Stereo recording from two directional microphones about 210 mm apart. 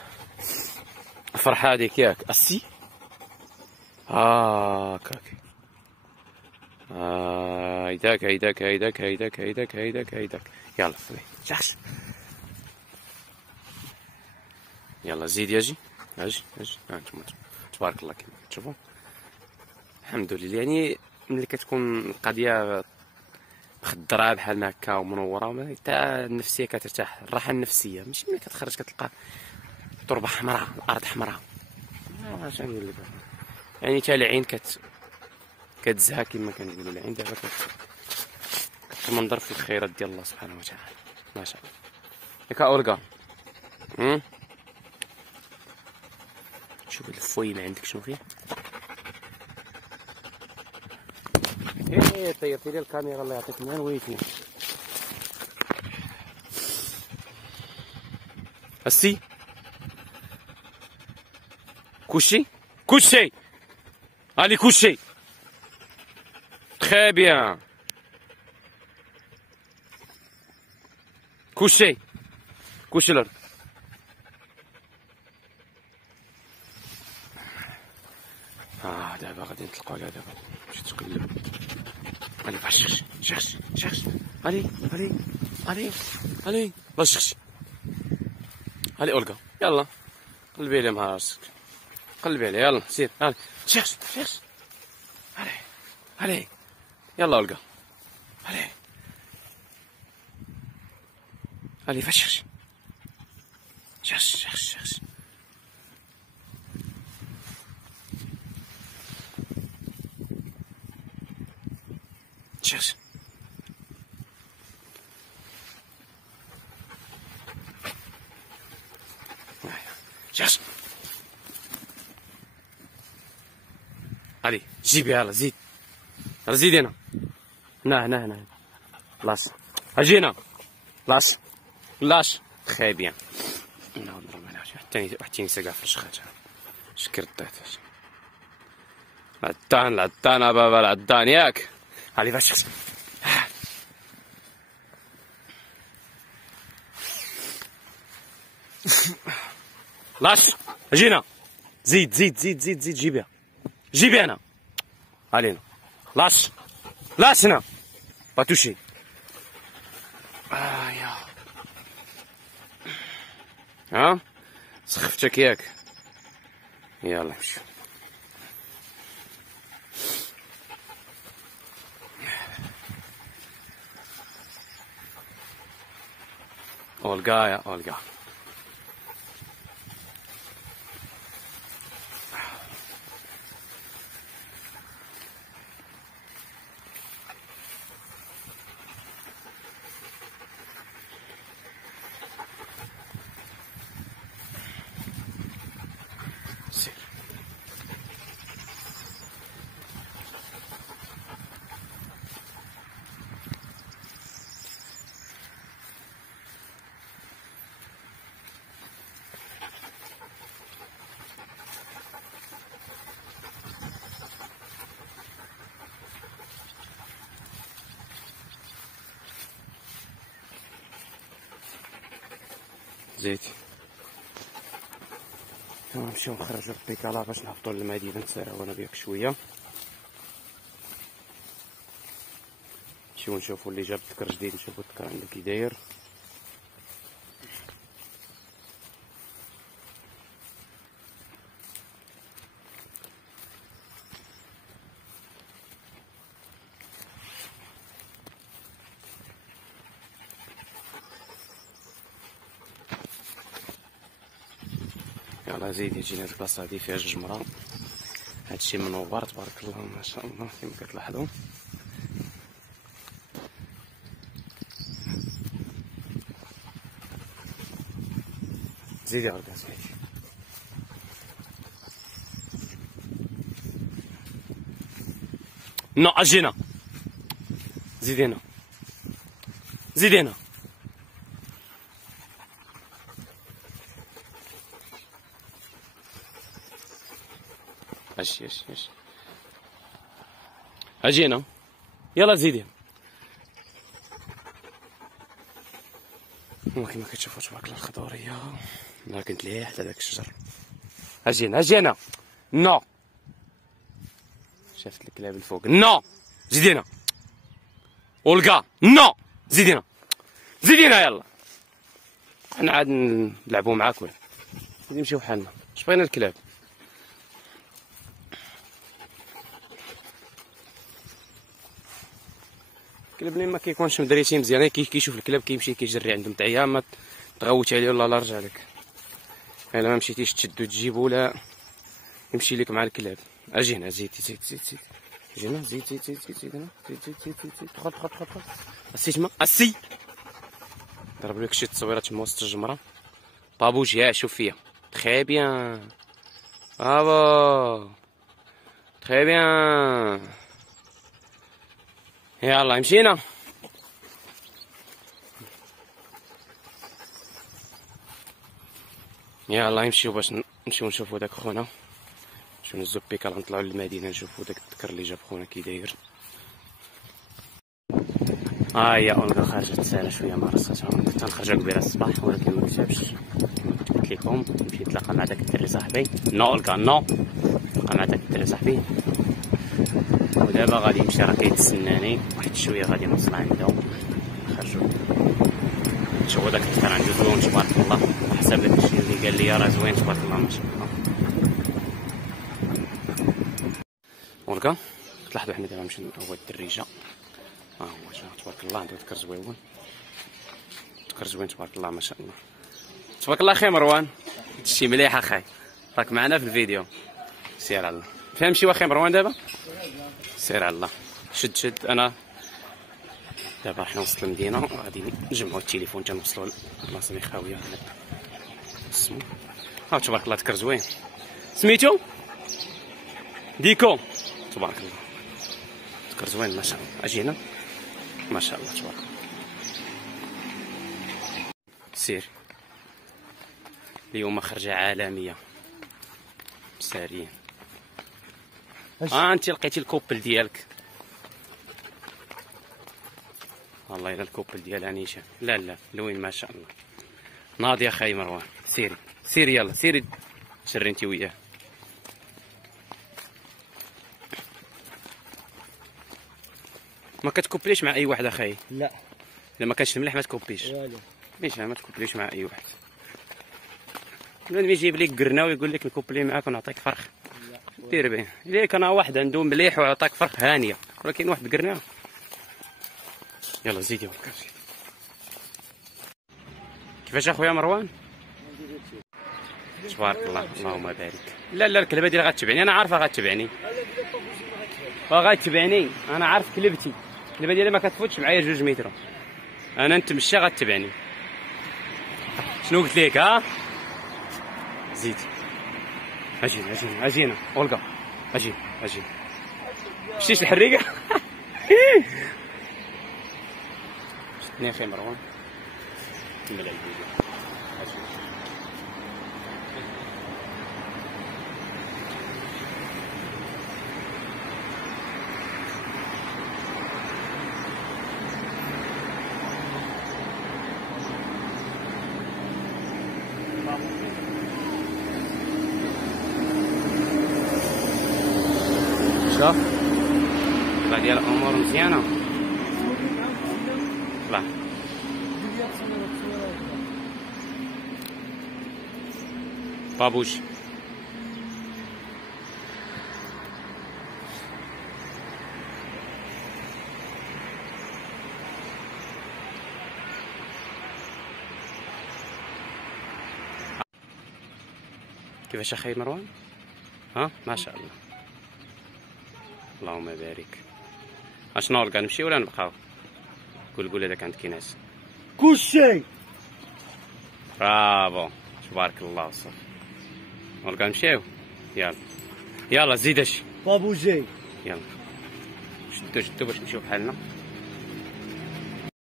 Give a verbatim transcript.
الفرحة هذيك ياك السي هاكاك هيداك هيداك هيداك هيداك هيداك هيداك هيداك يلا خويا شخش يلا زيد يجي اجي اجي هانتوما تبارك الله كيما تشوفوا الحمد لله. يعني ملي كتكون القضيه مخدره بحال ما هكا ومنوره حتى النفسيه كترتاح، الراحه النفسيه ماشي ملي كتخرج كتلقى التربه حمراء الارض حمراء اش نقول لك. يعني حتى العين كت كتزهى كما كنقولوا العين دابا كتمنظر في الخيرات ديال الله سبحانه وتعالى ما شاء الله. ياك اولغا هم شوف الفوي ما عندك شنو فيه. ايه طيرتي لي الكاميرا الله يعطيك من ويتي السي كوشي كوشي allez coucher très bien coucher coucher الارض اه دابا غادي نطلقوا على دابا مشيت تقلب allez va chercher cherche cherche allez allez allez allez va chercher allez اولغا يلا قلبي لي مع راسك قلبي عليه يلا سير يلا شيخ شيخ علي علي يلا اولغا علي علي فشخ شيخ شيخ شيخ شيخ شيخ علي جيبي يلا زيد زيد هنا هنا هنا هنا لاش اجي هنا لاش لاش خاي بيان نعاود نضرب عليها حتى حتى ينسى في الشخات شكر الطيط العدان العدان بابا العدان ياك علي فاش لاش اجي هنا زيد زيد زيد زيد زيد جيبيها جيبي انا علينا لاش لاش هنا باتوشي اه يا ها سخفتك ياك يلا مشي اولغا يا اولغا زيت نمشيو نخرجو البيكالا باش نهبطو للمدينة نتساراو انا وياك شوية نمشيو نشوفو اللي جاب تكر جديد نشوفو التكر عندك كي داير يلا زيد يجينا هاد البلاصة هادي فيها جوج مرا هادشي منور تبارك الله ما شاء الله كيما كتلاحظوا زيد يا ولد زيد نو اجي هنا زيد هنا زيد هنا اجي اجي اجي اجي هنا يلا زيدي. كما كتشوفوا تبارك الله الخضوريه، ما كنت ليه حتى داك الشجر. اجي هنا اجي هنا. نو شافت الكلاب الفوق. نو زيدي هنا. اولغا نو زيدي هنا زيدي هنا. يلا حنا عاد نلعبوا معاك وين نمشيو حالنا. اش بغينا الكلاب؟ الكلاب اللي ما كيكونش مدريتي مزيان كيشوف الكلاب كيمشي كيجري عندهم تعيا ما تغوت عليه ولا لا رجع لك. الا ما مشيتيش تشدو تجيبو ولا يمشي لك مع الكلاب. اجي هنا زيد زيد زيد زيد اجي هنا زيد زيد زيد زيد هنا زيد زيد زيد زيد دخل دخل دخل دخل اسي تما اسي. ضرب لك شي تصويرات تما وسط الجمره. بابوج يا شوف فيا تخي بيان برافو تخي بيان. يلا مشينا. يلا نمشيو باش نمشيو نشوفو داك خونا. نمشيو نزو بيكال نطلعو للمدينه نشوفو داك الذكر اللي جاب خونا كي داير. ها هي اولغا خرجت ساهله شويه مع راسها. كنت غنخرج قبيله الصباح ولكن ما كتبش كما قلت لكم. نمشي نتلاقى مع داك الدري صاحبي. نو اولغا نو نتلاقى مع داك الدري صاحبي. ودابا غادي يمشي راه كيتسناني واحد شويه غادي نوصل عنده نخرجو نشوفو داك الذكر عنده زوين تبارك الله. على حسب داكشي اللي قال لي راه زوين تبارك الله ما شاء الله. اولغا تلاحظوا حنا دابا نمشيو هو الدريجه. ها هو جا تبارك الله عنده ذكر زويون ذكر زوين تبارك الله ما شاء الله. تبارك الله اخي مروان هادشي مليح اخاي راك معنا في الفيديو. سير على الله فهم شي واخي مروان دابا سير على الله شد شد. انا دابا حنا وسط المدينه غادي نجمعوا التليفون تنوصلوا لبلاصه اللي خاويه. اسمو ها تبارك الله ذكر زوين سميتو ديكو تبارك الله ذكر زوين ما شاء الله. اجي هنا ما شاء الله تبارك الله. سير اليوم خرجه عالميه ساريين. ها انت لقيتي الكوبل ديالك والله الا الكوبل ديال انيشا. لا لا لوين ما شاء الله. ناضي اخاي مروان سيري سيري يلا سيري تشري انت وياه. ما كتكوبليش مع اي واحد اخاي؟ لا الا ما كانش الملح ما تكوبيش. والو ماشي ما تكوبليش مع اي واحد. بنادم يجيب لك قرنا ويقول لك نكوبلي معاك ونعطيك فرخ. لا دير به ليك انا واحد عنده مليح ويعطيك فرخ هانيه ولكن واحد قرنا. يلا زيدي وكا زيدي. كيفاش اخويا مروان؟ تبارك الله اللهم بارك. لا لا الكلبه ديالها غتبعني انا عارفه غتبعني غتبعني انا عارف كلبتي الكلبه ديالي ما كتفوتش معايا جوج متر. انا نتمشى غتبعني. شنو قلت لك ها؟ زيد اجينا اجينا اجينا اولغا اجي اجي مشيتش الحريقه. شتني اخي مروان كمل الفيديو. اجي شوف طلع ديال الامور مزيانه. طلع بابوش كيفاش اخي مروان؟ ها ما شاء الله اللهم بارك. اشنو نلقى نمشي ولا نبقاو؟ قول قول هذاك عندك ناس كلشي. برافو تبارك الله صافي نلقى نمشيو. يلا يلا زيد اش بابوجي يلا شدو شدو باش نمشيو بحالنا.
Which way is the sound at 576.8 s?
15° left (ahead or behind).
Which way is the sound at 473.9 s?
10° right (ahead or behind).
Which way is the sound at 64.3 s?
Centre (ahead or behind).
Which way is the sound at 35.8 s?
Centre (ahead or behind).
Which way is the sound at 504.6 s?
15° right (ahead or behind).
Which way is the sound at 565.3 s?
30° right (ahead or behind).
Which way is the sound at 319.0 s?
25° left (ahead or behind).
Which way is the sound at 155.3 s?
10° left (ahead or behind).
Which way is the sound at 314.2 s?
35° left (ahead or behind).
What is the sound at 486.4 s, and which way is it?
A man's voice, 10° left (ahead or behind).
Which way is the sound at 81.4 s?
30° left (ahead or behind).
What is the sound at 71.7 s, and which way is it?
Speech, 5° left (ahead or behind).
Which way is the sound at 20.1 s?
Centre (ahead or behind).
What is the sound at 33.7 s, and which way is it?
Speech, centre (ahead or behind).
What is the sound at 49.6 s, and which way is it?
Pant, 15° left (ahead or behind).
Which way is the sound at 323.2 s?
15° left (ahead or behind).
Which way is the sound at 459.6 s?
Centre (ahead or behind).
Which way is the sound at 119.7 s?
5° left (ahead or behind).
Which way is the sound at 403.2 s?
Centre (ahead or behind).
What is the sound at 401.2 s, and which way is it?
Speech, centre (ahead or behind).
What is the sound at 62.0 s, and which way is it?
Speech, 5° left (ahead or behind).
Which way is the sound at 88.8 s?
Centre (ahead or behind).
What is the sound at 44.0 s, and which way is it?
Speech, centre (ahead or behind).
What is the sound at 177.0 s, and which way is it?
Speech, 5° left (ahead or behind).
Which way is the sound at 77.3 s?
15° left (ahead or behind).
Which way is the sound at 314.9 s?
15° right (ahead or behind).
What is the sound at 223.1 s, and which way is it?
Speech, 10° left (ahead or behind).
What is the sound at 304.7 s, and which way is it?
Speech, 20° left (ahead or behind).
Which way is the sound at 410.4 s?
Centre (ahead or behind).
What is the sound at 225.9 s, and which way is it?
Speech, 10° left (ahead or behind).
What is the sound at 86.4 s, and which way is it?
Speech, centre (ahead or behind).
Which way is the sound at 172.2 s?
10° left (ahead or behind).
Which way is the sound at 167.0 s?
10° left (ahead or behind).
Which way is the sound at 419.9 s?
5° left (ahead or behind).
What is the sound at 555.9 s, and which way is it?
Speech, 5° right (ahead or behind).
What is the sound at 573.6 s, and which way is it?
A man's voice, 40° right (ahead or behind).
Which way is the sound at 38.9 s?
Centre (ahead or behind).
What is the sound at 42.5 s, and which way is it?
Speech, 15° left (ahead or behind).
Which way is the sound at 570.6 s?
5° left (ahead or behind).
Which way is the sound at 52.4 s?
10° right (ahead or behind).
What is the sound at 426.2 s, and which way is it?
Speech, centre (ahead or behind).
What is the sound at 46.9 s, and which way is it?
Speech, centre (ahead or behind).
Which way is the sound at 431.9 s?
Centre (ahead or behind).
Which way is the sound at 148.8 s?
15° left (ahead or behind).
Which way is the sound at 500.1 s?
5° left (ahead or behind).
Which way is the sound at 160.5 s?
10° right (ahead or behind).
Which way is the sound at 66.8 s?
Centre (ahead or behind).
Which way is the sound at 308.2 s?
Centre (ahead or behind).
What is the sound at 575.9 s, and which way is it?
Speech, 15° left (ahead or behind).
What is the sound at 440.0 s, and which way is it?
Speech, centre (ahead or behind).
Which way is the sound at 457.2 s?
Centre (ahead or behind).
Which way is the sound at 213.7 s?
15° right (ahead or behind).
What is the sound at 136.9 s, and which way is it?
Speech, centre (ahead or behind).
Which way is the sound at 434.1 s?
Centre (ahead or behind).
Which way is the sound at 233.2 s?
10° left (ahead or behind).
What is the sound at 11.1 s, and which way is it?
Speech, 10° left (ahead or behind).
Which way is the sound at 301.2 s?
15° left (ahead or behind).